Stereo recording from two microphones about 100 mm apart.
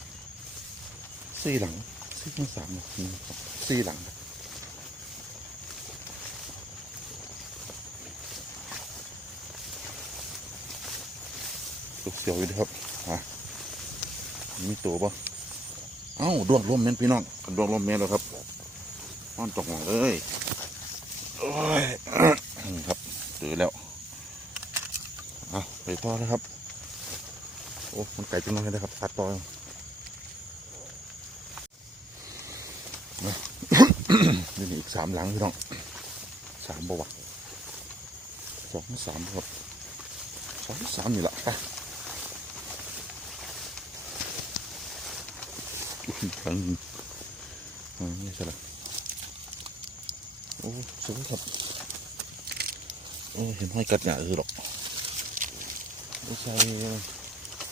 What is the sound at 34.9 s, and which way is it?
Speech, 40° right (ahead or behind).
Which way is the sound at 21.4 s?
10° right (ahead or behind).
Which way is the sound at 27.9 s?
35° right (ahead or behind).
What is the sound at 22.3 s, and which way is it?
Speech, 15° right (ahead or behind).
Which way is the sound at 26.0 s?
15° right (ahead or behind).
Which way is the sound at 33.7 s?
40° right (ahead or behind).